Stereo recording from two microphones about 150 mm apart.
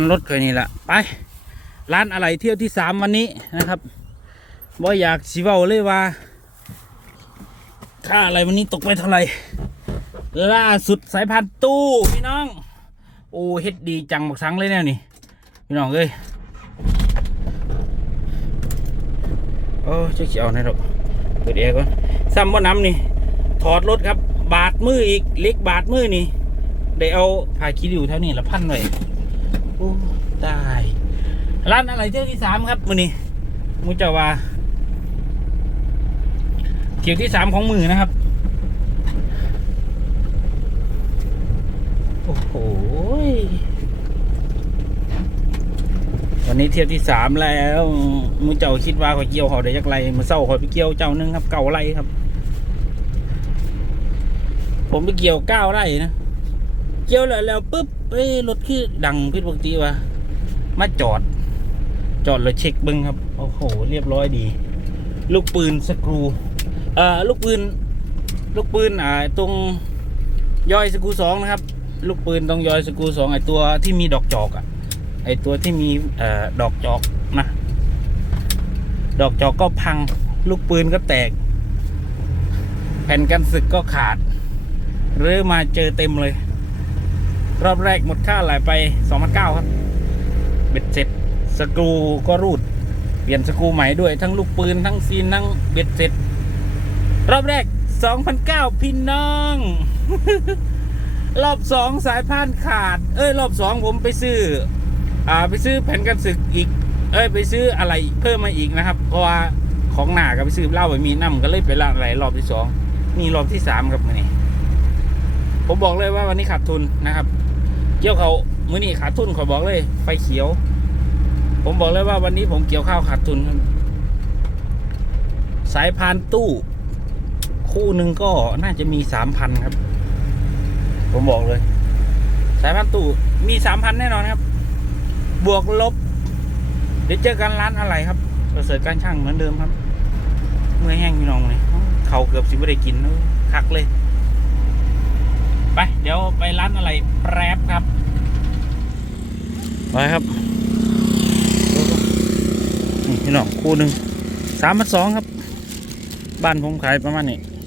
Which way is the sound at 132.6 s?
20° right (ahead or behind).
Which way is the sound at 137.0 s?
20° right (ahead or behind).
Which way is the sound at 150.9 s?
35° right (ahead or behind).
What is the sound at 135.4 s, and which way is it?
Speech, 20° right (ahead or behind).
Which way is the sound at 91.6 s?
20° right (ahead or behind).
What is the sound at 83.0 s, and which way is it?
Speech, 25° right (ahead or behind).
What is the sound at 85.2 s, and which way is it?
Speech, 20° right (ahead or behind).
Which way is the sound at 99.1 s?
Centre (ahead or behind).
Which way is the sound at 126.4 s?
50° right (ahead or behind).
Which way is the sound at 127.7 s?
30° right (ahead or behind).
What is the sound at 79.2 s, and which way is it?
Speech, 20° right (ahead or behind).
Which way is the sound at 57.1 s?
35° right (ahead or behind).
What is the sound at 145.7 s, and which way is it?
Speech, 5° right (ahead or behind).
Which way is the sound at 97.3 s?
10° right (ahead or behind).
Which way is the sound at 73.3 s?
25° right (ahead or behind).